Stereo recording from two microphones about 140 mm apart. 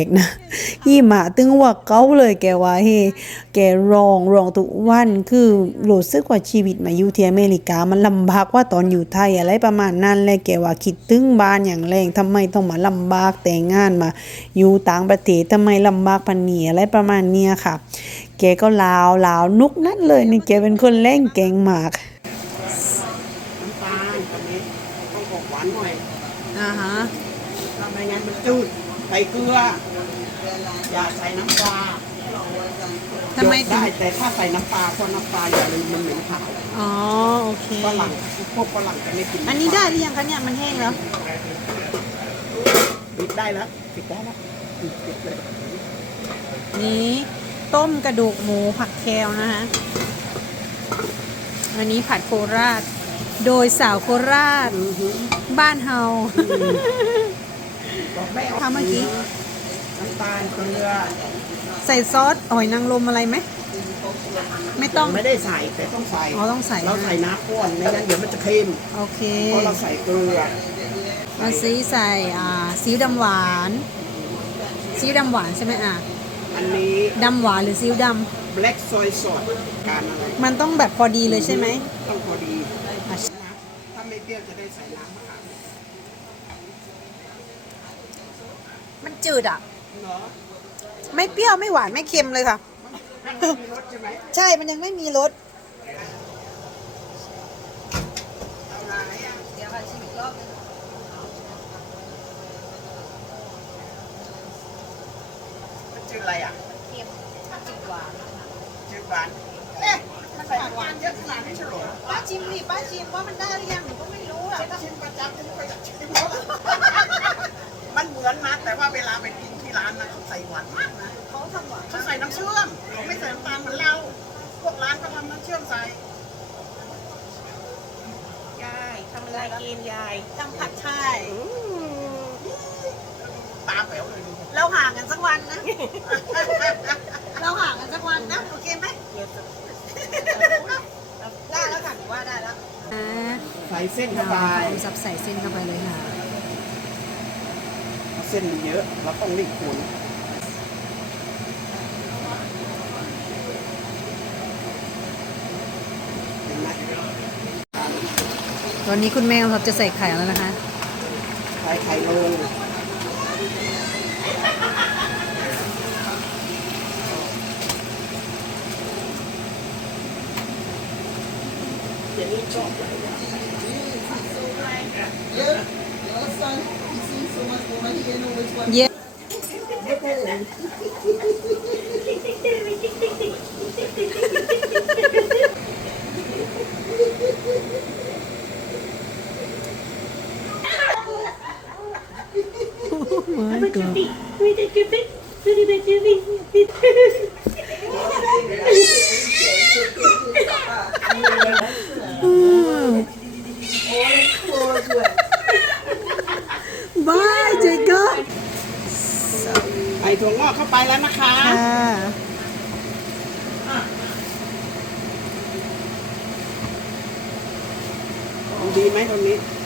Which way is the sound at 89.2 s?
20° right (ahead or behind).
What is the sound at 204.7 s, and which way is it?
Giggle, 10° right (ahead or behind).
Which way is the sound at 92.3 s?
Centre (ahead or behind).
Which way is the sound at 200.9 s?
5° right (ahead or behind).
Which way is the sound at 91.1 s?
15° right (ahead or behind).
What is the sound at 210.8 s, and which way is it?
Speech, 40° right (ahead or behind).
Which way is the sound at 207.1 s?
15° right (ahead or behind).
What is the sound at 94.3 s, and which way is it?
A woman's voice, 25° right (ahead or behind).